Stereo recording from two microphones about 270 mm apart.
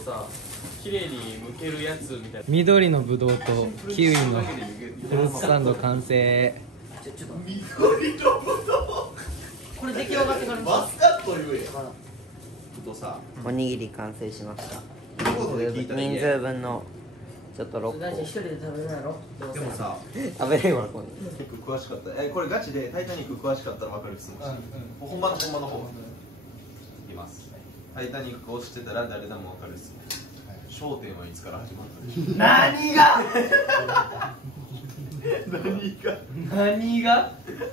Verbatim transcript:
さ、綺麗に剥けるやつみたいな。緑のブドウとキウイのフルーツサンド完成。ちょっと緑のブドウ。これ出来上がってからマスカット言え。とさ、おにぎり完成しました。人数分のちょっとろっこ。一人で食べないの？でもさ、食べれるわこれ。結構詳しかった。え、これガチでタイタニック詳しかったらわかる質問し。ほんまのほんまの方。いきます。タイタニックを知ってたら誰でもわかる質問。焦点はいつから始まった？何が？何が？何が？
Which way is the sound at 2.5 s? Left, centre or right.
Right.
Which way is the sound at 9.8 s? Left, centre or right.
Centre.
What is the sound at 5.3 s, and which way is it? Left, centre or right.
Speech, right.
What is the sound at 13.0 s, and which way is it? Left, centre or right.
Speech, centre.